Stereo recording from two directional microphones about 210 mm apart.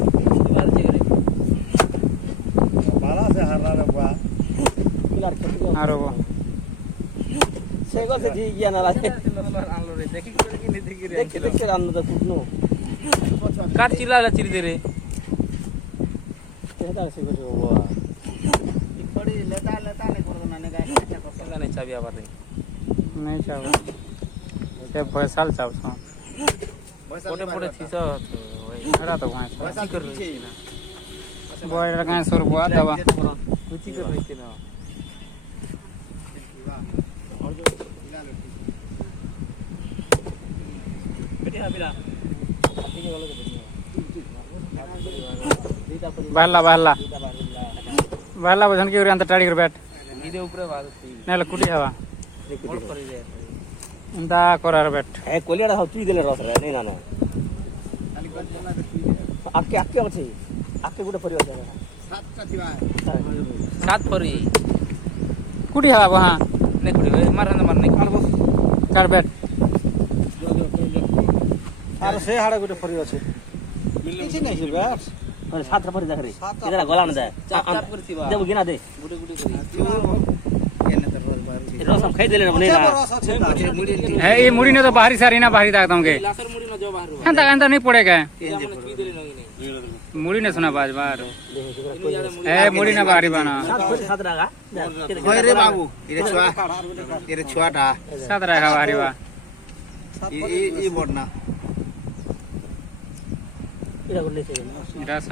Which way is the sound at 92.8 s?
5° left (ahead or behind).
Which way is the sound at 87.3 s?
Centre (ahead or behind).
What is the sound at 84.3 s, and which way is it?
A man's voice, 5° left (ahead or behind).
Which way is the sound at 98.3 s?
5° left (ahead or behind).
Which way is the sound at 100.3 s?
45° left (ahead or behind).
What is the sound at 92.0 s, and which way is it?
Speech, 35° left (ahead or behind).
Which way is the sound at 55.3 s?
20° left (ahead or behind).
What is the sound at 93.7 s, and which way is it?
Speech, 45° left (ahead or behind).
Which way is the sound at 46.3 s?
15° left (ahead or behind).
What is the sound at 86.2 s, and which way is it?
Speech, 30° left (ahead or behind).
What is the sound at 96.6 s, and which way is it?
Speech, 35° left (ahead or behind).